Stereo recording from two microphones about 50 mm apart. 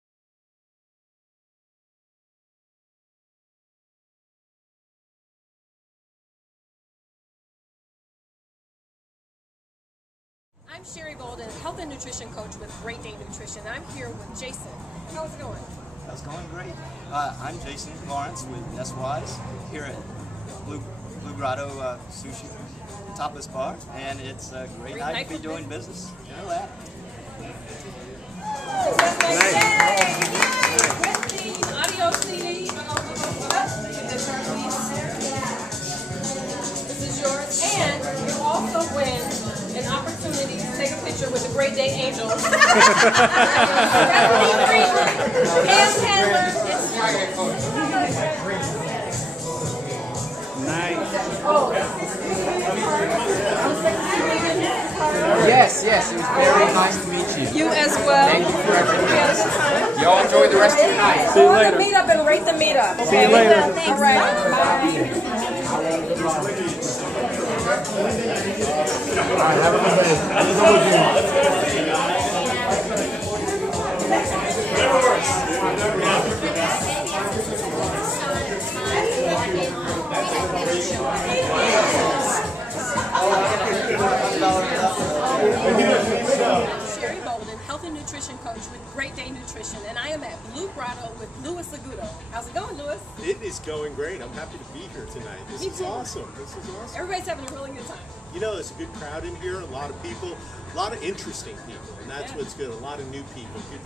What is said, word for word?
I'm Sherry Bolden, health and nutrition coach with Great Day Nutrition. I'm here with Jason. How's it going? That's going great. Uh, I'm Jason Lawrence with S-Wise here at Blue, Blue Grotto uh, Sushi Tapas Bar, and it's a great, great night, night to be doing business. You know that. Adios, C D. This is yours, and you also win an opportunity to take a picture with the Great Day Angels. Hand handler. Nice. Oh. Yes, yes. It was very nice to meet you. You as well. Thank you for everything. Y'all enjoy the rest of your night. See you later. Meet up and rate the meetup. Okay? See you later. Thanks. All right. Bye. All right, have a good day. Sherry Bolden, health and nutrition coach with Great Day Nutrition, and I am at Blue Grotto with Louis Agudo. How's it going, Louis? It is going great. I'm happy to be here tonight. This Me is too. awesome. This is awesome. Everybody's having a really good time. You know, there's a good crowd in here, a lot of people, a lot of interesting people, and that's yeah. what's good, a lot of new people. people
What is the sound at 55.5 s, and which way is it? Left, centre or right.
Speech, right.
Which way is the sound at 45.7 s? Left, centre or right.
Centre.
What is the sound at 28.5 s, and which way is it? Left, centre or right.
Chop, centre.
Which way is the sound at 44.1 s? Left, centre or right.
Centre.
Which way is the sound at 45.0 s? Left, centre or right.
Centre.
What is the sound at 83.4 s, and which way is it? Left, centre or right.
Chatter, centre.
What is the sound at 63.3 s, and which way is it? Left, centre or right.
Speech, centre.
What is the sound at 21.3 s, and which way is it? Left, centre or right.
Speech, centre.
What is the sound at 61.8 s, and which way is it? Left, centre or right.
Speech, left.